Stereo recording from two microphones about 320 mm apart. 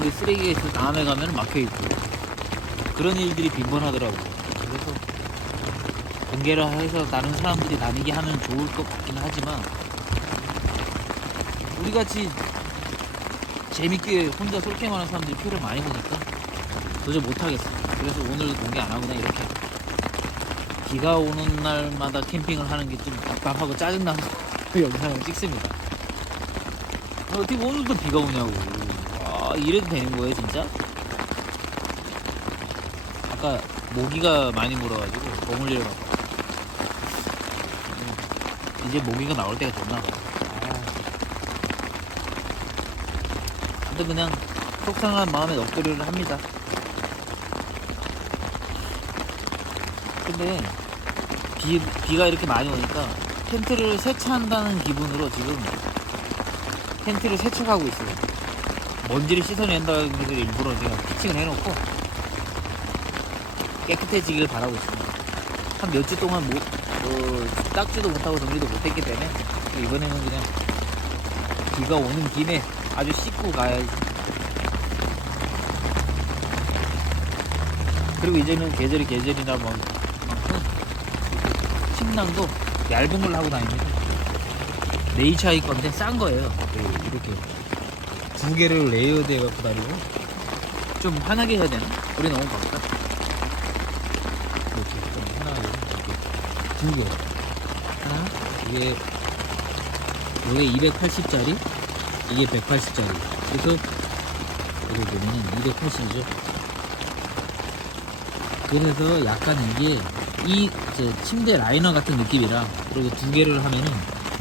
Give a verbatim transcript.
쓰레기가 있을 때 다음에 가면 막혀있고 그런 일들이 빈번하더라고. 그래서 공개를 해서 다른 사람들이 나뉘게 하면 좋을 것 같긴 하지만 우리같이 재밌게 혼자 솔캠 하는 사람들이 표를 많이 보니까 도저히 못하겠어. 그래서 오늘도 공개 안하구나. 이렇게 비가 오는 날마다 캠핑을 하는 게 좀 답답하고 짜증나서 영상을 찍습니다. 어떻게 오늘도 비가 오냐고. 아, 이래도 되는 거예요 진짜? 아까 모기가 많이 물어가지고 버물리러 갔다. 이제 모기가 나올 때가 됐나봐. 근데 그냥 속상한 마음에 넋두리를 합니다. 근데 비, 비가 이렇게 많이 오니까 텐트를 세차한다는 기분으로 지금 텐트를 세척하고 있어요. 먼지를 씻어낸다는 게 일부러 제가 피칭을 해놓고 깨끗해지길 바라고 있습니다. 한 몇 주 동안 뭐, 뭐 닦지도 못하고 정리도 못했기 때문에 이번에는 그냥 비가 오는 김에 아주 씻고 가야지. 그리고 이제는 계절이 계절이다 만큼 침낭도 얇은 걸로 하고 다닙니다. 네이처이 건데 싼 거예요. 이렇게 두 개를 레이어드 해갖고 다니고 좀 환하게 해야 되나? 우리 너무 바쁘다. 이렇게 좀 환하게 이렇게 두 개. 하나, 이게 이게 이백팔십짜리, 이게 백팔십짜리. 그래서 여기 보면은 이백팔십이죠. 그래서 약간 이게 이 저 침대 라이너 같은 느낌이라, 그리고 두 개를 하면은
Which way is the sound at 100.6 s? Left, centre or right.
Centre.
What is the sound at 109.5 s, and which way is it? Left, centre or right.
Speech, centre.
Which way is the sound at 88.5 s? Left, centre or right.
Centre.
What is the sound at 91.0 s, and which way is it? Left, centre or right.
Speech, centre.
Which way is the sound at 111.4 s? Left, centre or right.
Centre.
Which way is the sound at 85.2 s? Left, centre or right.
Centre.